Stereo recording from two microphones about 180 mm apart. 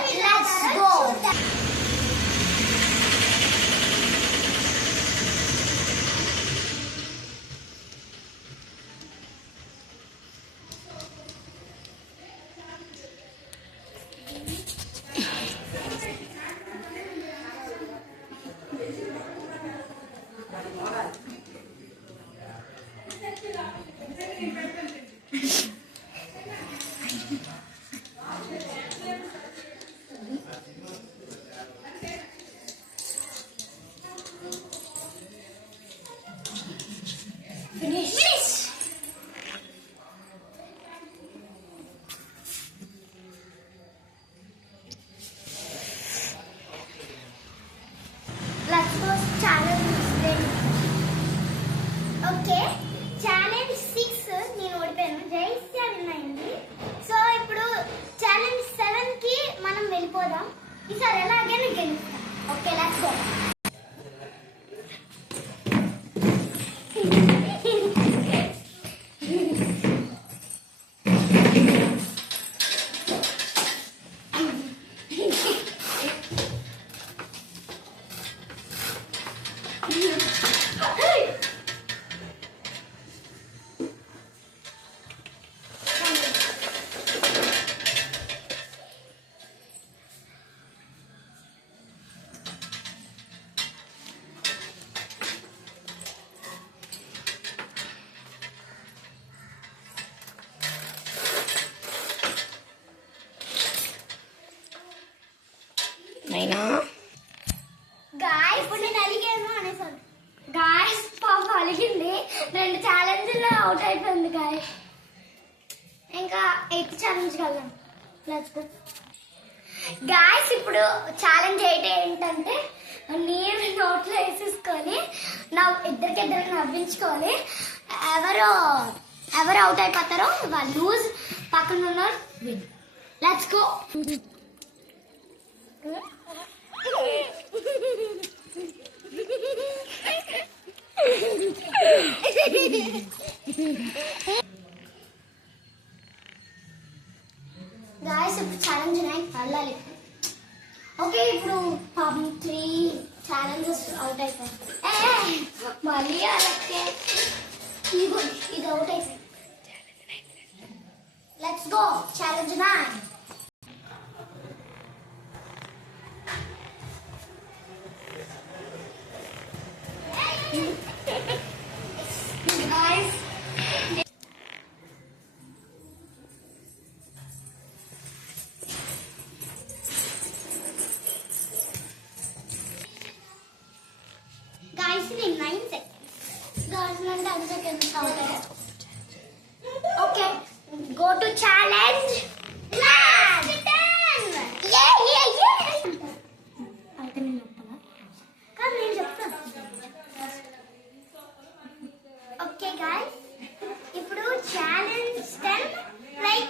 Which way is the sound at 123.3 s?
10° right (ahead or behind).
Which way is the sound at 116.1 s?
Centre (ahead or behind).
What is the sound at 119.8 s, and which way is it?
A child's voice, 10° right (ahead or behind).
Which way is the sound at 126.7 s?
20° right (ahead or behind).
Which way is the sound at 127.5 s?
Centre (ahead or behind).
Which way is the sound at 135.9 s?
10° left (ahead or behind).